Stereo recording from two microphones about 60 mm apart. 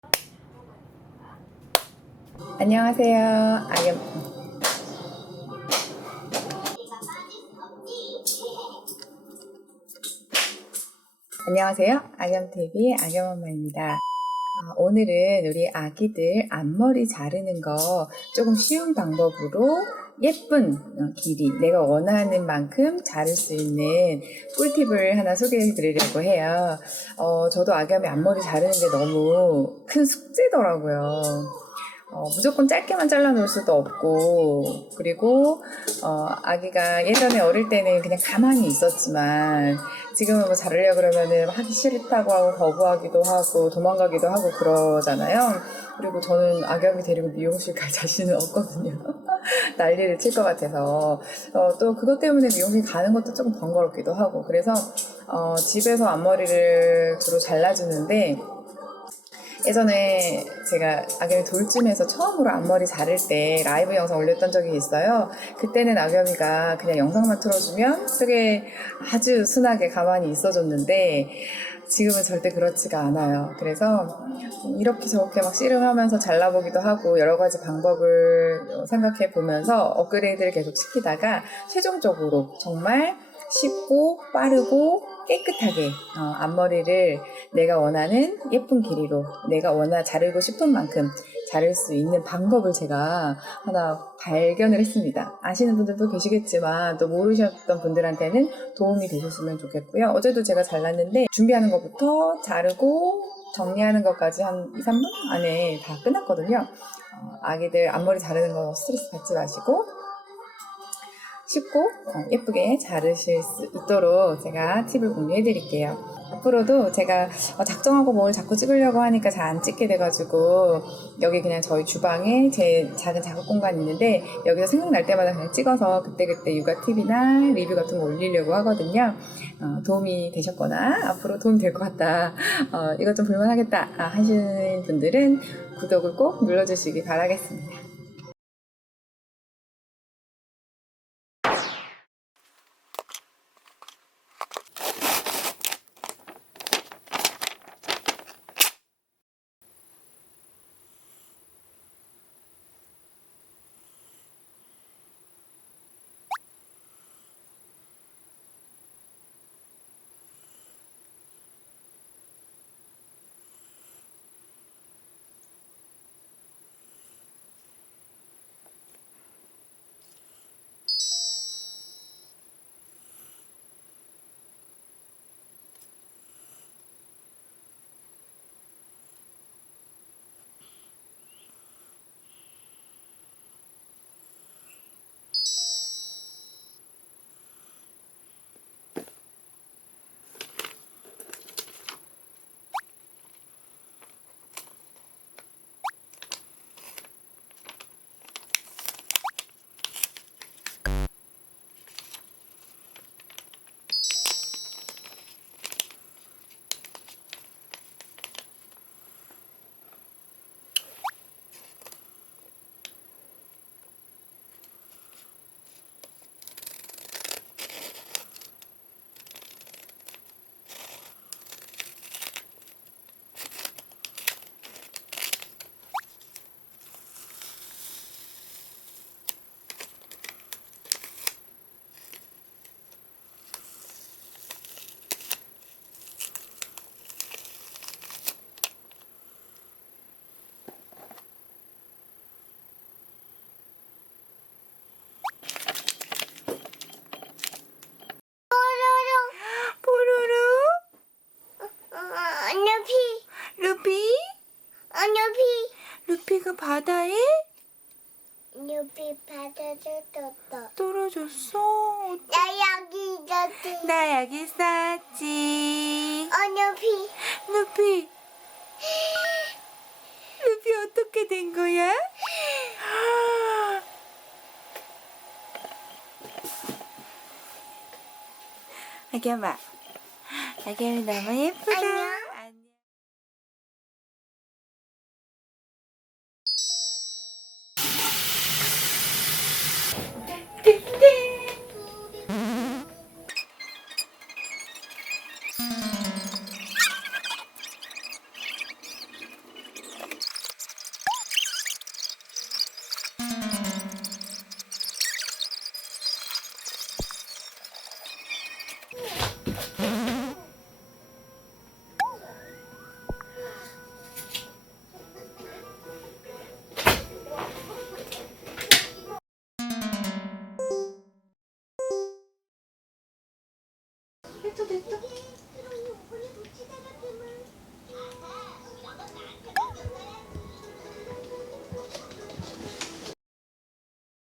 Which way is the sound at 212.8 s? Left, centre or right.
Centre.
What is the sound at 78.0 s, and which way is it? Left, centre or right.
A woman's voice, left.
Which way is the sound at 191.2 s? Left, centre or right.
Centre.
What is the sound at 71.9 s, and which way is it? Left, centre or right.
A woman's voice, left.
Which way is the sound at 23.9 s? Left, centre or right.
Left.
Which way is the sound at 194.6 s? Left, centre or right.
Centre.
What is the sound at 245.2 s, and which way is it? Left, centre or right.
Rodents, centre.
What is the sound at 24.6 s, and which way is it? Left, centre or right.
A woman's voice, left.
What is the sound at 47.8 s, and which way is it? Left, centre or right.
Speech, left.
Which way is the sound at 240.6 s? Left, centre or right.
Centre.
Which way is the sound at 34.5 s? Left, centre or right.
Left.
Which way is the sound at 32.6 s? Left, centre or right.
Left.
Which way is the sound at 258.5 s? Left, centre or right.
Centre.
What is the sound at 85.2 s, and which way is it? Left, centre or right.
A woman's voice, left.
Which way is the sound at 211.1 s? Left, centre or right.
Centre.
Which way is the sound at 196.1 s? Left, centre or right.
Centre.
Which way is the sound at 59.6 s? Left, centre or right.
Left.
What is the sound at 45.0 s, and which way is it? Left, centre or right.
Speech, left.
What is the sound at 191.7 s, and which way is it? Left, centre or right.
Typewriter, centre.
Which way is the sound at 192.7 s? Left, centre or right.
Centre.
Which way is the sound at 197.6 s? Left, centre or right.
Centre.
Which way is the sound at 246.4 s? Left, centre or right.
Centre.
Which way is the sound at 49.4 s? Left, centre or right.
Left.